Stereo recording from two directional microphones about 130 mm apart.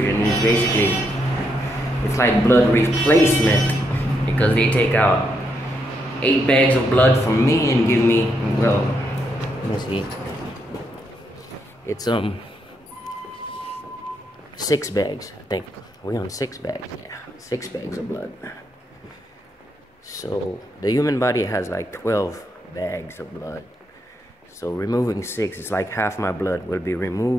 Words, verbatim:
And basically, it's like blood replacement because they take out eight bags of blood from me and give me, well, let me see. It's um six bags, I think. We're on six bags, yeah, six bags of blood. So the human body has like twelve bags of blood. So removing six, it's like half my blood will be removed.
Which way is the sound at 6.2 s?
10° left (ahead or behind).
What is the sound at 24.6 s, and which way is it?
Speech, 25° left (ahead or behind).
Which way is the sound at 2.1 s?
20° left (ahead or behind).